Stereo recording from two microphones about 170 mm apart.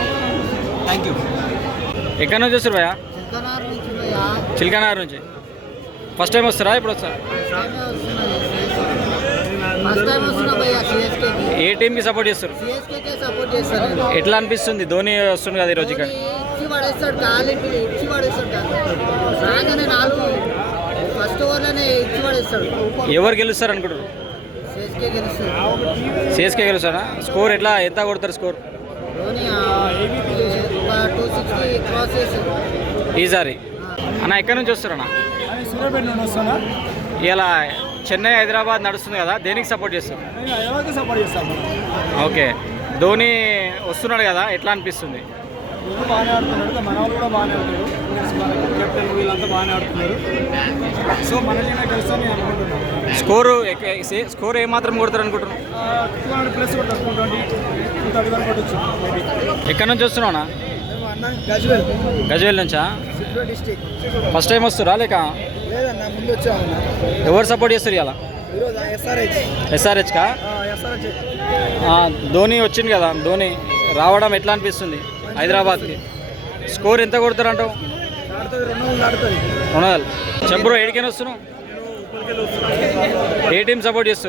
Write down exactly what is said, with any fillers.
Thank you. ఎక్కడి నుంచి వస్తారు భయ్యా? చిల్కనార్ నుంచి. ఫస్ట్ టైం వస్తారా ఇప్పుడు వస్తారా? ఏ టీంకి సపోర్ట్ చేస్తారు? ఎట్లా అనిపిస్తుంది? ధోని వస్తుంది కదా ఈరోజు ఇక్కడ. ఎవరు గెలుస్తారు అనుకుంటారు? సిఎస్కే గెలుస్తారా? స్కోర్ ఎట్లా ఎంత కొడతారు స్కోర్ ఈసారి? అన్న ఎక్కడి నుంచి వస్తారన్నా? ఇలా చెన్నై హైదరాబాద్ నడుస్తుంది కదా, దేనికి సపోర్ట్ చేస్తారు? ఓకే. ధోని వస్తున్నాడు కదా, ఎట్లా అనిపిస్తుంది? బాగానే ఆడుతున్నాడు, మన వాళ్ళు కూడా బాగానే ఆడుతారు, కెప్టెన్ వీళ్ళంతా బాగానే ఆడుతున్నారు. సో మన టీమే గెలుస్తారని అనుకుంటున్నాను. స్కోరు స్కోర్ ఏమాత్రం కొడతారు అనుకుంటున్నాను? టూ హండ్రెడ్ ప్లస్ కొడతారు, టూ ట్వంటీ టూ థర్టీ వరకు కొట్టచ్చు. ఎక్కడి నుంచి వస్తున్నావునా? గజ్వేల్. గజ్వేల్ నుంచా? ఫస్ట్ టైం వస్తురా లేక? లేదన్నా ముందు వచ్చామన్నా. ఎవరు సపోర్ట్ చేస్తారు ఇలా? ఎస్ఆర్హెచ్ కా? ధోని వచ్చింది కదా, ధోని రావడం ఎట్లా అనిపిస్తుంది హైదరాబాద్కి? స్కోర్ ఎంత కొడతారు అంటావు? రెండు వందలు. చెప్పు, ఏడికైనా వస్తున్నావు? ఏ టీం సపోర్ట్ చేస్తారు?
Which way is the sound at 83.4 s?
10° left (ahead or behind).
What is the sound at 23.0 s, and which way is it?
Speech, 10° left (ahead or behind).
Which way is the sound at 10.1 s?
35° left (ahead or behind).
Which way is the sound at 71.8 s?
40° left (ahead or behind).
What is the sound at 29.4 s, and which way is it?
Speech, 30° left (ahead or behind).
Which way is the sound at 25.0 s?
35° left (ahead or behind).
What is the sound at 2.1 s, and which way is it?
A man's voice, 5° left (ahead or behind).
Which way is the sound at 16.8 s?
35° left (ahead or behind).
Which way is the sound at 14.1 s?
15° left (ahead or behind).